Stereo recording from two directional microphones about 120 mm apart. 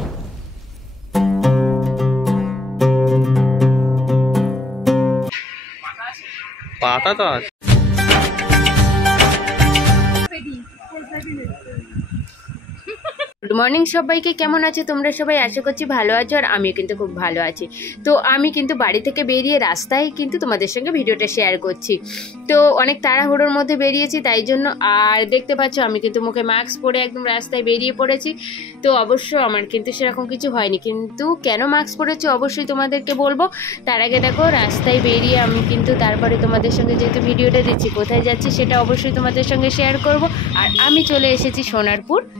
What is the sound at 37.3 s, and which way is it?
Speech, 45° left (ahead or behind).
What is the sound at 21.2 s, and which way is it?
A woman's voice, 25° left (ahead or behind).